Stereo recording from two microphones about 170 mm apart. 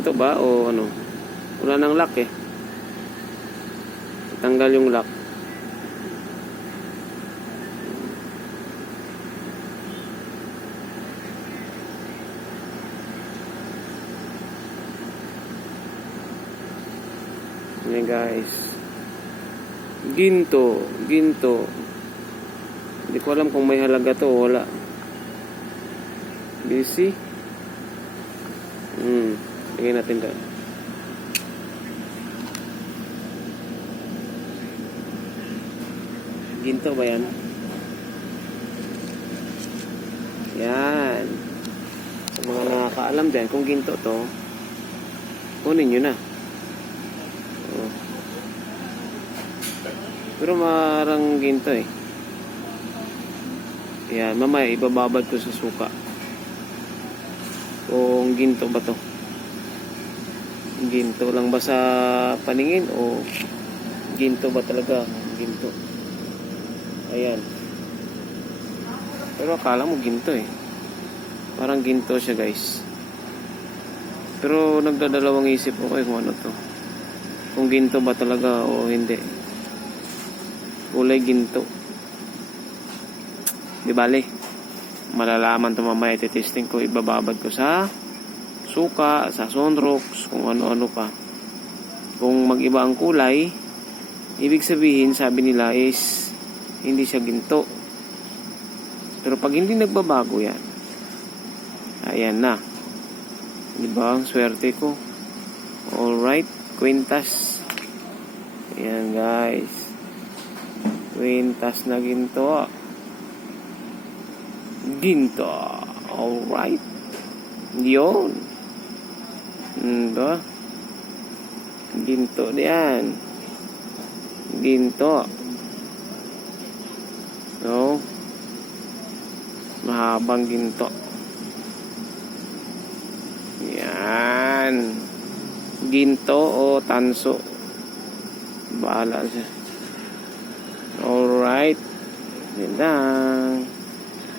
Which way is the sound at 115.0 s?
10° right (ahead or behind).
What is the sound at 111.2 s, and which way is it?
Speech, 15° right (ahead or behind).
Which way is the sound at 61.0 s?
5° right (ahead or behind).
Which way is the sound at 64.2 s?
10° right (ahead or behind).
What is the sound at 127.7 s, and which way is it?
Cricket, 10° right (ahead or behind).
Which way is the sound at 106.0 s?
15° right (ahead or behind).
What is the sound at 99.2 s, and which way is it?
Speech, 10° right (ahead or behind).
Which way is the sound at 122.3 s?
10° right (ahead or behind).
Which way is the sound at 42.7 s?
20° right (ahead or behind).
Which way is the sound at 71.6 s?
Centre (ahead or behind).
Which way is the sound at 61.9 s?
5° right (ahead or behind).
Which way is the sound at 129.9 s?
10° right (ahead or behind).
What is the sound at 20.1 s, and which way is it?
Speech, 10° right (ahead or behind).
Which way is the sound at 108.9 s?
25° right (ahead or behind).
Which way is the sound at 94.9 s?
5° right (ahead or behind).